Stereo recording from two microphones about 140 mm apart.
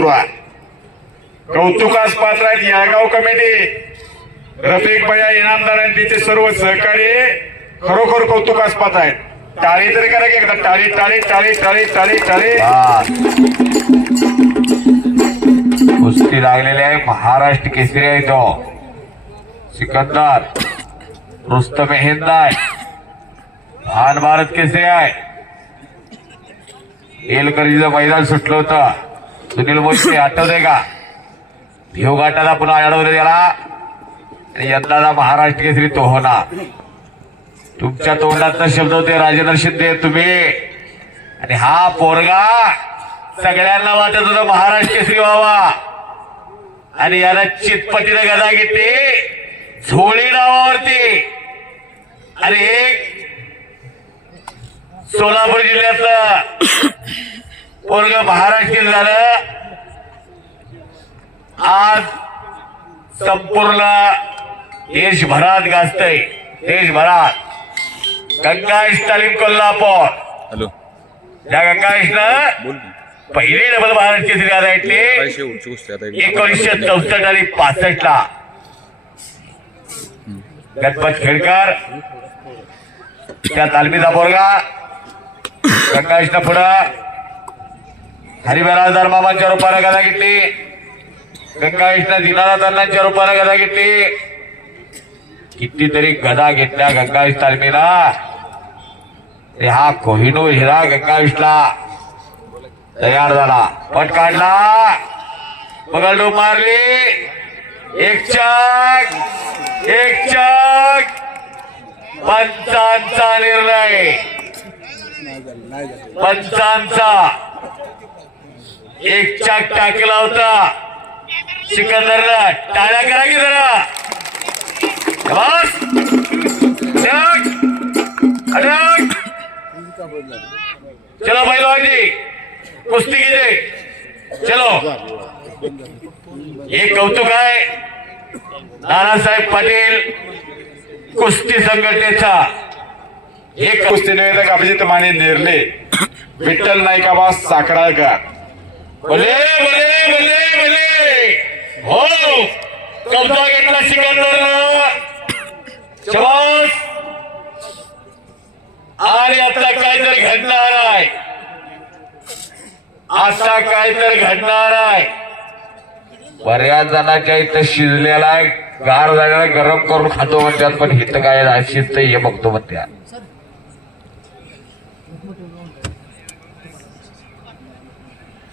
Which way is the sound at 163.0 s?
35° right (ahead or behind).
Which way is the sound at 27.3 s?
20° right (ahead or behind).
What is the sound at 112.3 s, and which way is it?
A man's voice, 15° right (ahead or behind).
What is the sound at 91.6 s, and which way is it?
A man's voice, 25° right (ahead or behind).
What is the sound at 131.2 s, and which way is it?
A man's voice, 15° right (ahead or behind).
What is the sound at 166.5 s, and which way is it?
A man's voice, 35° right (ahead or behind).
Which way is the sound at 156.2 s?
50° right (ahead or behind).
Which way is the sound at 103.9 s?
15° right (ahead or behind).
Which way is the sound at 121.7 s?
20° right (ahead or behind).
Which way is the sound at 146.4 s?
35° right (ahead or behind).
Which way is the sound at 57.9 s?
25° right (ahead or behind).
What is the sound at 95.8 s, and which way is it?
A man's voice, 30° right (ahead or behind).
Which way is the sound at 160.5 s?
40° right (ahead or behind).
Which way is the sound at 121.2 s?
65° left (ahead or behind).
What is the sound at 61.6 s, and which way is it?
A man's voice, 20° right (ahead or behind).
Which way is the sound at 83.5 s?
15° right (ahead or behind).